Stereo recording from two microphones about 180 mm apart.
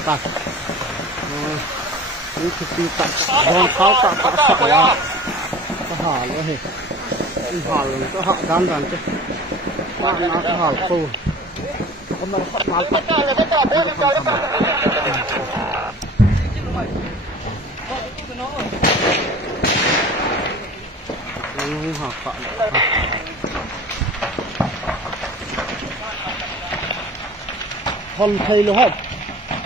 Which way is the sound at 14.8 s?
15° right (ahead or behind).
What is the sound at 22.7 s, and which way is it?
Speech, 30° right (ahead or behind).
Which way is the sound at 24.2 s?
Centre (ahead or behind).